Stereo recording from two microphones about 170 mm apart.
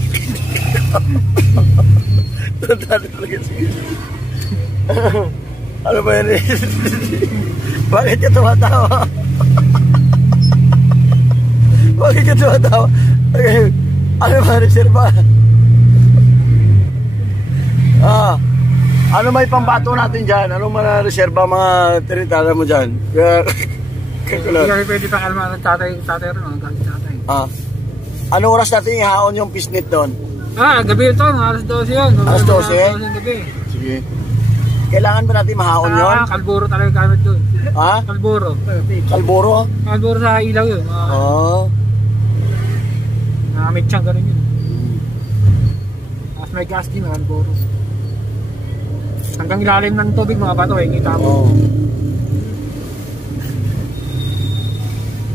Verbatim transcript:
Ano ba yan eh? Bakit ka tumatawa? Bakit ka tumatawa? Ano ba reserva? Ah, ano may pambato natin dyan? Ano mga reserva mga tinitala mo dyan? Kaya, hindi kami pwede pang alma ng tatay, tatay rin, ang galing tatay. Ah, ano oras natin ihaon yung pisnit doon? Ah, gabi ito, alas dose yun. Alas dose? Alas dose gabi. Sige. Kailangan ba natin mahaon yun? Ah, kalburo talaga gamit doon. Ha? Kalburo. Kalburo? Kalburo sa ilaw yun. Oo. Oh. Nakamitsang ganun yun. Tapos may gas din, kalburo. Hanggang ilalim ng tubig mga bato, eh, kita mo. Oh.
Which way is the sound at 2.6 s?
15° left (ahead or behind).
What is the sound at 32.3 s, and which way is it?
Speech, 25° left (ahead or behind).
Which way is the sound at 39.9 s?
5° right (ahead or behind).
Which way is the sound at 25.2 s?
5° left (ahead or behind).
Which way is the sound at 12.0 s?
15° left (ahead or behind).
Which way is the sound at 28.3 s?
25° left (ahead or behind).